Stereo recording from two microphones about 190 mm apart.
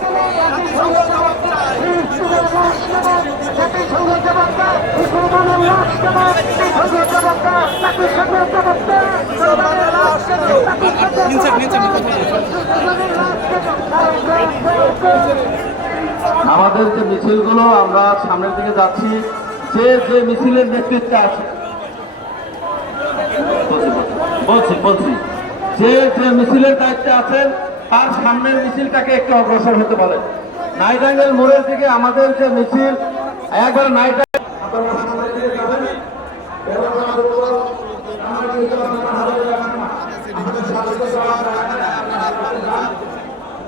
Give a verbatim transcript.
আমাদের যে মিছিলগুলো আমরা সামনের দিকে যাচ্ছি, যে যে মিছিলের নেতৃত্বে আছে বলছি বলছি যে যে মিছিলের দায়িত্বে আছেন তার সামনের মিছিলটাকে একটু অগ্রসর হতে পারে। নাইটাঙ্গেল মোড়ের দিকে আমাদের যে মিছিল একবার নাইটা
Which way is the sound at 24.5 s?
35° left (ahead or behind).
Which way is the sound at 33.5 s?
30° left (ahead or behind).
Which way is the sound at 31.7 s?
20° left (ahead or behind).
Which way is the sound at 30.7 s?
35° left (ahead or behind).